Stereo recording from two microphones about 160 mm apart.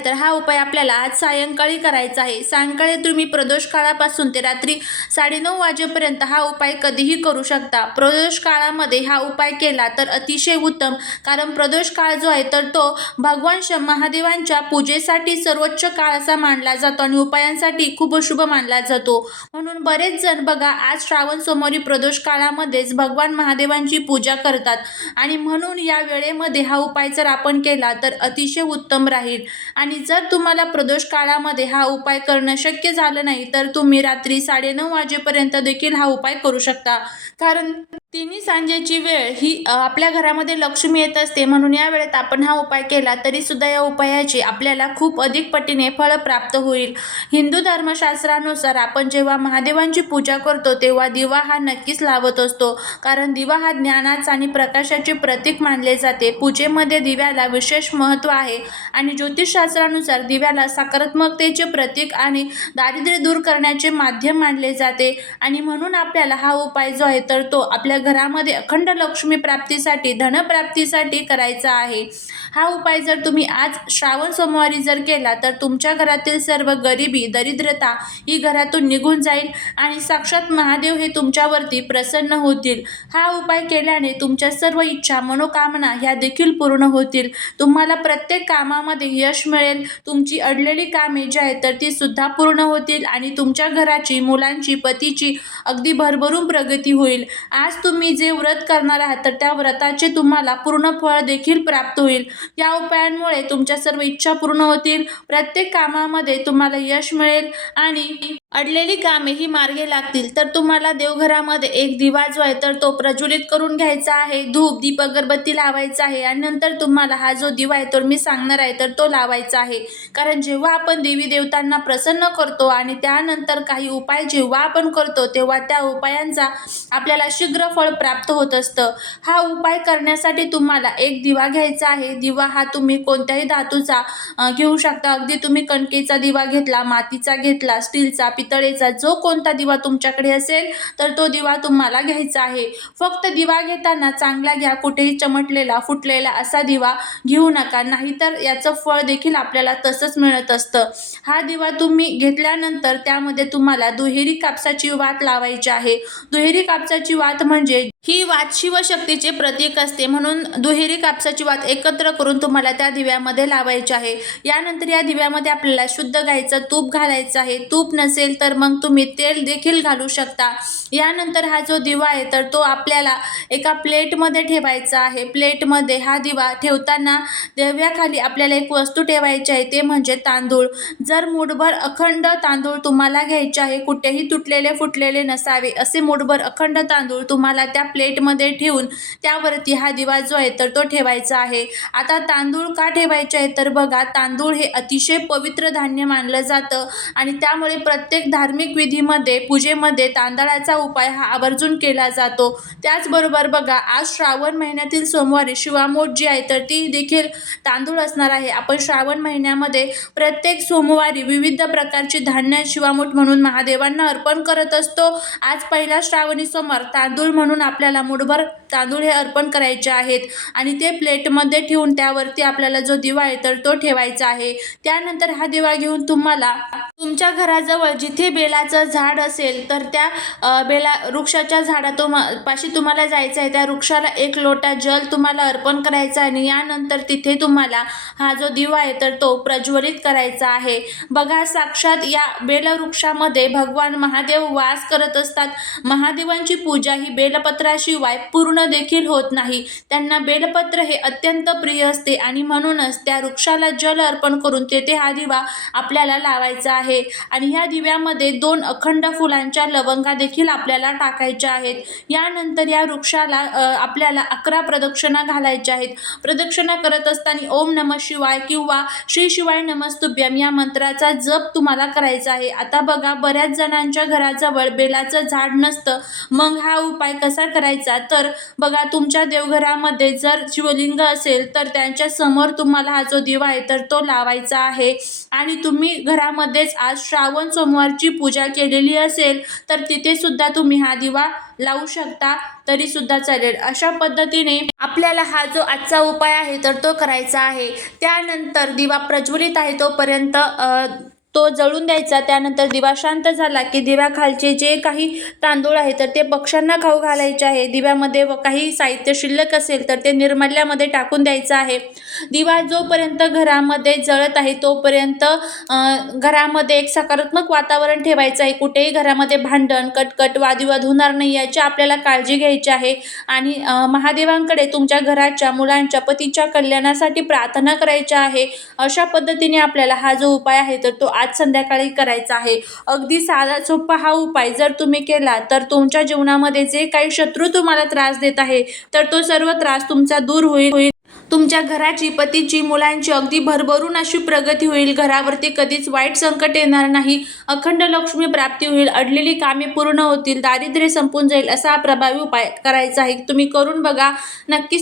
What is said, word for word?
तर हा उपाय आपल्याला आज सायंकाळी करायचा आहे. सायंकाळी तुम्ही प्रदोष काळापासून ते रात्री साडेनऊ वाजेपर्यंत हा उपाय कधीही करू शकता. प्रदोष काळामध्ये हा उपाय केला तर अतिशय उत्तम, कारण प्रदोष काळ जो आहे तर तो भगवान महादेवांच्या पूजेसाठी सर्वोच्च काळ असा मानला जातो आणि उपायांसाठी खूप शुभ मानला जातो. म्हणून बरेच जण बघा आज श्रावण सोमवारी प्रदोष काळामध्येच भगवान महादेवांची पूजा करतात आणि म्हणून या वेळेमध्ये हा उपाय जर आपण केला तर अतिशय उत्तम राहील. आणि जर तुम्हाला प्रदोष काळामध्ये हा उपाय करणं शक्य झालं नाही तर तुम्ही रात्री साडेनऊ वाजेपर्यंत देखील हा उपाय करू शकता, कारण तिन्ही सांजेची वेळ ही आपल्या घरामध्ये लक्ष्मी येत असते. म्हणून या वेळेत आपण हा उपाय केला तरी सुद्धा या उपायाची आपल्याला खूप अधिक पटीने फळ प्राप्त होईल. हिंदू धर्मशास्त्रानुसार आपण जेव्हा महादेवांची पूजा करतो तेव्हा दिवा हा नक्कीच लावत असतो, कारण दिवा हा ज्ञानाचा आणि प्रकाशाचे प्रतीक मानले जाते. पूजेमध्ये दिव्याला विशेष महत्त्व आहे आणि ज्योतिषशास्त्रानुसार दिव्याला सकारात्मकतेचे प्रतीक आणि दारिद्र्य दूर करण्याचे माध्यम मानले जाते. आणि म्हणून आपल्याला हा उपाय जो आहे तर तो आपल्या घरामध्ये अखंड लक्ष्मी प्राप्तीसाठी धनप्राप्तीसाठी करायचा आहे. हा उपाय जर तुम्ही आज श्रावण सोमवारी जर केला तर तुमच्या घरातील सर्व गरिबी दरिद्रता ही घरातून निघून जाईल आणि साक्षात महादेव हे तुमच्यावरती प्रसन्न होतील. हा उपाय केल्याने तुमच्या सर्व इच्छा मनोकामना ह्या देखील पूर्ण होतील. तुम्हाला प्रत्येक कामामध्ये यश मिळेल. तुमची अडलेली कामे जी आहेत तर ती सुद्धा पूर्ण होतील आणि तुमच्या घराची मुलांची पतीची अगदी भरभरून प्रगती होईल. आज तुम्ही जे व्रत करणार आहात तर त्या व्रताचे तुम्हाला पूर्ण फळ देखील प्राप्त होईल. या उपायांमुळे तुमच्या सर्व इच्छा पूर्ण होतील. प्रत्येक कामामध्ये तुम्हाला यश मिळेल आणि अडलेली कामे ही मार्गे लागतील. तर तुम्हाला देवघरामध्ये एक दिवा जो आहे तर तो प्रज्वलित करून घ्यायचा आहे. धूप दीप अगरबत्ती लावायचा आहे आणि नंतर तुम्हाला हा जो दिवा आहे तो मी सांगणार आहे तर तो लावायचा आहे. कारण जेव्हा आपण देवी देवतांना प्रसन्न करतो आणि त्यानंतर काही उपाय जेव्हा आपण करतो तेव्हा त्या उपायांचा आपल्याला शीघ्र फळ प्राप्त होत असतं. हा उपाय करण्यासाठी तुम्हाला एक दिवा घ्यायचा आहे. दिवा हा तुम्ही कोणत्याही धातूचा घेऊ शकता. अगदी तुम्ही कणकेचा दिवा घेतला, मातीचा घेतला, स्टीलचा, पितळेचा, जो कोणता दिवा तुमच्याकडे असेल तर तो दिवा तुम्हाला घ्यायचा आहे. फक्त दिवा घेताना चांगला घ्या, कुठेही चमटलेला फुटलेला असा दिवा घेऊ नका, नाहीतर याचं फळ देखील आपल्याला तसंच मिळत असतं. हा दिवा तुम्ही घेतल्यानंतर त्यामध्ये तुम्हाला दुहेरी कापसाची वात लावायची आहे. दुहेरी कापसाची वात म्हणजे ही वात शिवशक्तीचे प्रतीक असते, म्हणून दुहेरी कापसाची वात एकत्र करून तुम्हाला त्या दिव्यामध्ये लावायची आहे. यानंतर या दिव्यामध्ये आपल्याला शुद्ध गाईचं तूप घालायचं आहे. तूप नसेल तर मग तुम्ही तेल देखील घालू शकता. यानंतर हा जो दिवा आहे तर तो आपल्याला एका प्लेटमध्ये ठेवायचा आहे. प्लेटमध्ये हा दिवा ठेवताना दिव्याखाली आपल्याला एक वस्तू ठेवायची आहे, ते म्हणजे तांदूळ. जर मूठभर अखंड तांदूळ तुम्हाला घ्यायचे आहे, कुठेही तुटलेले फुटलेले नसावे असे मूठभर अखंड तांदूळ तुम्हाला त्या प्लेटमध्ये ठेवून त्यावरती हा दिवा जो आहे तर तो ठेवायचा आहे. आता तांदूळ का ठेवायचे आहे तर बघा, तांदूळ हे अतिशय पवित्र धान्य मानलं जातं आणि त्यामुळे प्रत्येक धार्मिक विधीमध्ये पूजेमध्ये तांदळाचा उपाय हा आवर्जून केला जातो. त्याचबरोबर बघा, आज श्रावण महिन्यातील सोमवारी शिवामोठ जी आहे तर ती देखील तांदूळ असणार आहे. आपण श्रावण महिन्यामध्ये प्रत्येक सोमवारी विविध प्रकारची धान्य शिवामोठ म्हणून महादेवांना अर्पण करत असतो. आज पहिला श्रावणी सोमवार तांदूळ म्हणून आपल्याला मुठभर तांदूळ हे अर्पण करायचे आहेत आणि ते प्लेटमध्ये ठेवून त्यावरती आपल्याला जो दिवा आहे तर तो ठेवायचा आहे. त्यानंतर हा दिवा घेऊन तुम्हाला तुमच्या घराजवळ जिथे बेलाचं झाड असेल तर त्या बेला वृक्षाच्या झाडातून पाशी तुम्हाला जायचं आहे. त्या वृक्षाला एक लोटा जल तुम्हाला अर्पण करायचा आणि यानंतर तिथे तुम्हाला हा जो दिवा आहे तर तो प्रज्वलित करायचा आहे. बघा, साक्षात या बेलवृक्षामध्ये भगवान महादेव वास करत असतात. महादेवांची पूजा ही बेलपत्राशिवाय पूर्ण देखील होत नाही. त्यांना बेलपत्र हे अत्यंत प्रिय असते आणि म्हणूनच त्या वृक्षाला जल अर्पण करून तेथे हा दिवा आपल्याला लावायचा आहे आणि ह्या दिव्यामध्ये दोन अखंड फुलांच्या लवंगा देखील आपल्याला टाकायच्या आहेत. यानंतर या वृक्षाला आपल्याला अकरा प्रदक्षिणा घालायच्या आहेत. प्रदक्षिणा करत असताना ओम नमः शिवाय किंवा श्री शिवाय नमस्तुभ्यम या मंत्राचा जप तुम्हाला करायचा आहे. आता बघा, बऱ्याच जणांच्या घराजवळ बेलाचं झाड नसतं. मग हा उपाय कसा करायचा तर बघा, तुमच्या देवघरामध्ये जर शिवलिंग असेल तर त्यांच्या समोर तुम्हाला हा जो दिवा आहे तर तो लावायचा आहे आणि तुम्ही घरामध्येच आज श्रावण सोमवारची पूजा केलेली असेल तर तिथे सुद्धा तुम्ही हा दिवा लावू शकता, तरी सुद्धा चालेल. अशा पद्धतीने आपल्याला हा जो आजचा उपाय आहे तर तो करायचा आहे. त्यानंतर दिवा प्रज्वलित आहे तोपर्यंत तो जळून द्यायचा. त्यानंतर दिवा शांत झाला की दिव्याखालचे जे काही तांदूळ आहे तर ते पक्ष्यांना खाऊ घालायचे आहे. दिव्यामध्ये व काही साहित्य शिल्लक असेल तर ते निर्माल्यामध्ये टाकून द्यायचं आहे. दिवा जोपर्यंत घरामध्ये जळत आहे तोपर्यंत घरामध्ये एक सकारात्मक वातावरण ठेवायचं आहे. कुठेही घरामध्ये भांडण कटकट वादविवाद होणार नाही याची आपल्याला काळजी घ्यायची आहे आणि महादेवांकडे तुमच्या घराच्या मुलांच्या पतीच्या कल्याणासाठी प्रार्थना करायची आहे. अशा पद्धतीने आपल्याला हा जो उपाय आहे तर तो आज संध्याकाळी करायचा आहे. अगदी साधा सोपा हा उपाय जर तुम्ही केला तर तुमच्या जीवनामध्ये जे काही शत्रू तुम्हाला त्रास देत आहे तर तो सर्व त्रास तुमचा दूर होईल. तुमच्या घराची पतीची मुलांची अगदी भरभरून अशी प्रगती होईल. घरावरती कधीच वाईट संकट येणार नाही. अखंड लक्ष्मी प्राप्ती होईल. अडलेली कामे पूर्ण होतील. दारिद्र्य संपून जाईल. असा प्रभावी उपाय करायचा आहे. तुम्ही करून बघा. नक्कीच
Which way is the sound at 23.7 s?
30° left (ahead or behind).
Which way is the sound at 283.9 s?
25° left (ahead or behind).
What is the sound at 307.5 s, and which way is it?
A woman's voice, 10° left (ahead or behind).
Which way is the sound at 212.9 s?
20° left (ahead or behind).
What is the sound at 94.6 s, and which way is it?
Speech, 25° left (ahead or behind).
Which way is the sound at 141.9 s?
25° left (ahead or behind).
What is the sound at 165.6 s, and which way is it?
A woman's voice, 25° left (ahead or behind).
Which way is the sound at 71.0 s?
30° left (ahead or behind).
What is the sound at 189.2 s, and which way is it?
A woman's voice, 25° left (ahead or behind).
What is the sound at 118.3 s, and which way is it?
A woman's voice, 25° left (ahead or behind).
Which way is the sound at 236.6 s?
25° left (ahead or behind).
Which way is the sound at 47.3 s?
25° left (ahead or behind).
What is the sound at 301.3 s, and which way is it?
A woman's voice, centre (ahead or behind).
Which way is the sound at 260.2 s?
30° left (ahead or behind).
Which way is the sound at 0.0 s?
30° left (ahead or behind).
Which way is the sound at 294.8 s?
20° left (ahead or behind).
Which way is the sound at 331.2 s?
5° left (ahead or behind).